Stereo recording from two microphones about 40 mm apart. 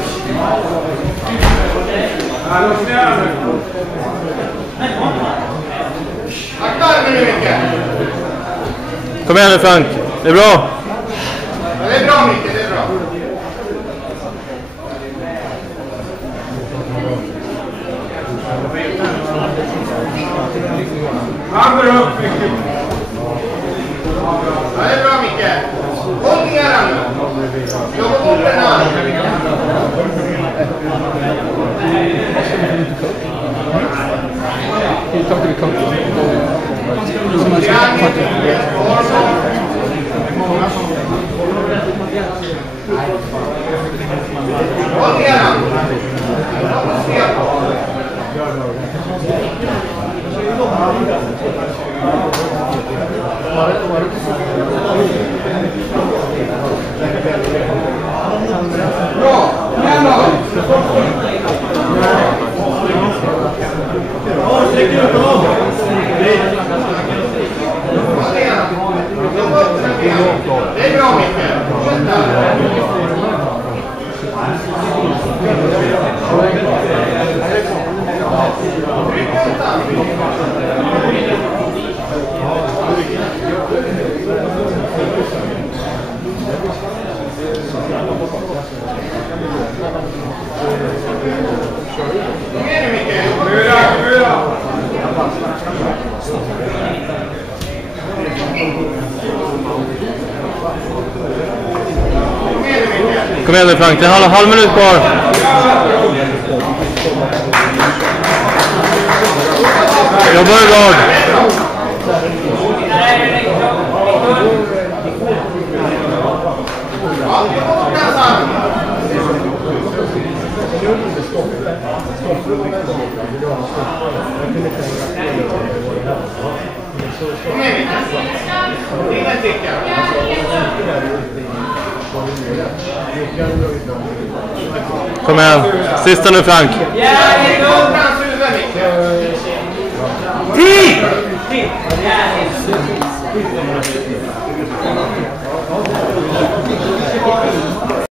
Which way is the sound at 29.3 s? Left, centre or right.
Centre.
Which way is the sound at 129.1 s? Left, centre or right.
Right.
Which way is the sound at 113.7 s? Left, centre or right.
Centre.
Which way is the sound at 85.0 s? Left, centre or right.
Centre.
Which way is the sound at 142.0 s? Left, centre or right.
Centre.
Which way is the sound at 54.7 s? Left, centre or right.
Centre.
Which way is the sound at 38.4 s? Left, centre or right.
Centre.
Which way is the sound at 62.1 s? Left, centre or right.
Centre.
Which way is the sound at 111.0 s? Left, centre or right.
Centre.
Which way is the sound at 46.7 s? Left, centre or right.
Centre.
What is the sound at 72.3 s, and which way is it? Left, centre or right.
Speech, centre.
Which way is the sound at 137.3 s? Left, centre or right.
Right.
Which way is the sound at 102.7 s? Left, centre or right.
Centre.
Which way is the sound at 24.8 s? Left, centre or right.
Right.